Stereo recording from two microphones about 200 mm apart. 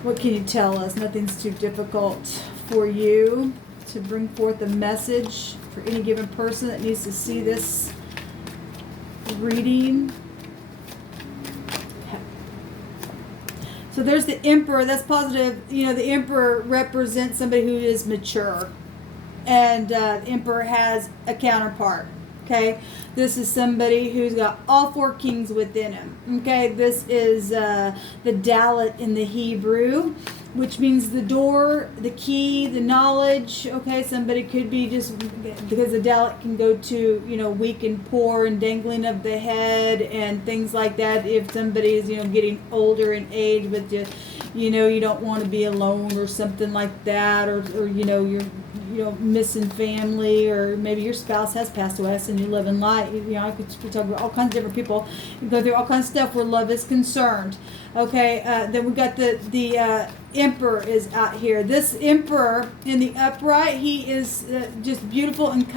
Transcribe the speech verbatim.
What can you tell us? Nothing's too difficult for you to bring forth a message for any given person that needs to see this reading. Okay. So there's the Emperor. That's positive. You know, the Emperor represents somebody who is mature. And uh, the Emperor has a counterpart. Okay. This is somebody who's got all four kings within him. Okay. This is uh, the Dalet in the Hebrew, which means the door, the key, the knowledge. Okay, somebody could be just, because the Dalet can go to, you know, weak and poor and dangling of the head and things like that. If somebody is, you know, getting older in age, but just, you know, you don't want to be alone or something like that, or, or you know, you're, you know, missing family, or maybe your spouse has passed away and you live in light. You know, I could talk about all kinds of different people. You go through all kinds of stuff where love is concerned. Okay, uh, then we got the the uh, Emperor is out here. This Emperor in the upright, he is uh, just beautiful and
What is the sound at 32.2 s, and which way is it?
A woman's voice, 30° right (ahead or behind).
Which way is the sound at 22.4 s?
30° right (ahead or behind).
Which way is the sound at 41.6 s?
25° right (ahead or behind).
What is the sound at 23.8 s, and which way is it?
A woman's voice, 30° right (ahead or behind).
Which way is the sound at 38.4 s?
30° right (ahead or behind).